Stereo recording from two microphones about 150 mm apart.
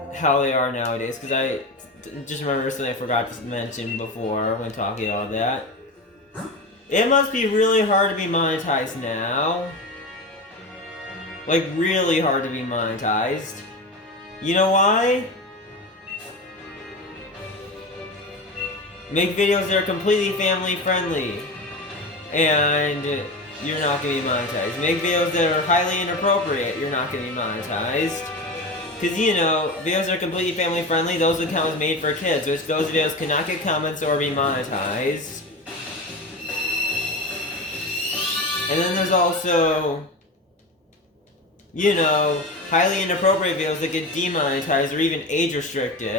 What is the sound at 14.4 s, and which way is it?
Speech, 55° left (ahead or behind).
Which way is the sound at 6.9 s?
55° left (ahead or behind).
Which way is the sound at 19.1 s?
55° left (ahead or behind).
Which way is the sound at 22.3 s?
55° left (ahead or behind).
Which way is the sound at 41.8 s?
55° left (ahead or behind).